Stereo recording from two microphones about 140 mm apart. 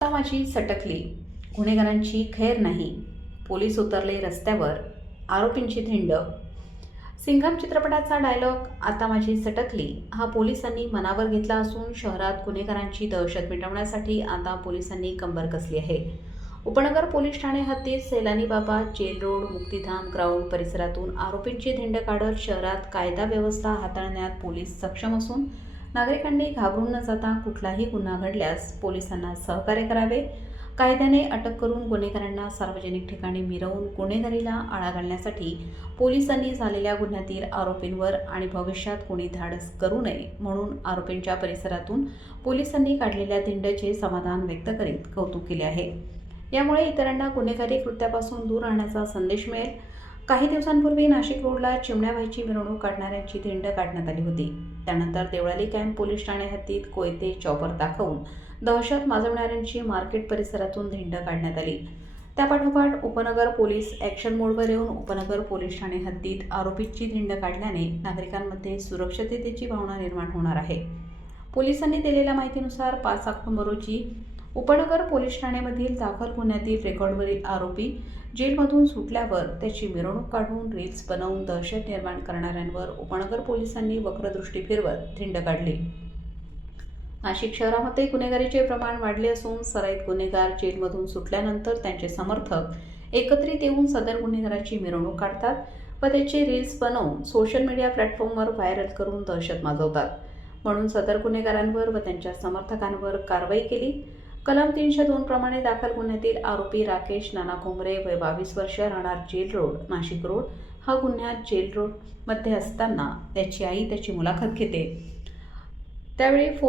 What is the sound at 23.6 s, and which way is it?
A woman's voice, 10° right (ahead or behind).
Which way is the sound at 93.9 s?
10° right (ahead or behind).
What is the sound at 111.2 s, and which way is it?
A woman's voice, 10° right (ahead or behind).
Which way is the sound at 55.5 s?
15° right (ahead or behind).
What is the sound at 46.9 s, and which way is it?
A woman's voice, 10° right (ahead or behind).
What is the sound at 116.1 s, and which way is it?
A woman's voice, 10° right (ahead or behind).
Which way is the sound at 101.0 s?
15° right (ahead or behind).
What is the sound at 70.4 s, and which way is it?
Speech, 15° right (ahead or behind).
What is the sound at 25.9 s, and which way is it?
A woman's voice, 15° right (ahead or behind).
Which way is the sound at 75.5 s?
15° right (ahead or behind).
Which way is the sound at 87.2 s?
10° right (ahead or behind).